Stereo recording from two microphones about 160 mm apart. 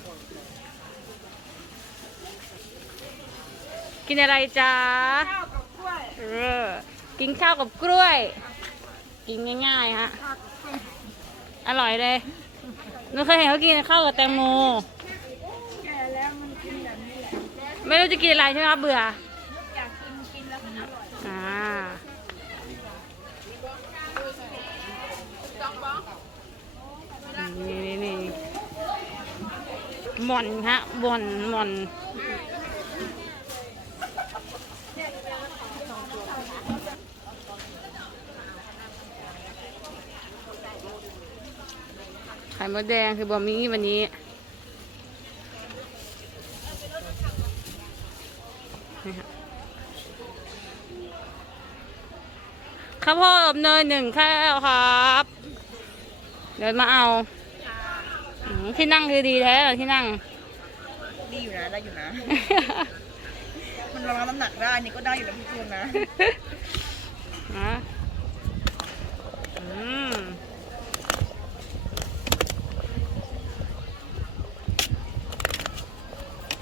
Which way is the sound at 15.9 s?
45° left (ahead or behind).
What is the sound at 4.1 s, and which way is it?
Speech, 5° right (ahead or behind).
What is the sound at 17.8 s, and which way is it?
A woman's voice, 5° right (ahead or behind).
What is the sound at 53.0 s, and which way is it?
Speech, 10° right (ahead or behind).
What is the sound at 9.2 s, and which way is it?
Speech, 30° right (ahead or behind).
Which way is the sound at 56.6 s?
10° right (ahead or behind).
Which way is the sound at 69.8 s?
10° left (ahead or behind).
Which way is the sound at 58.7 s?
5° right (ahead or behind).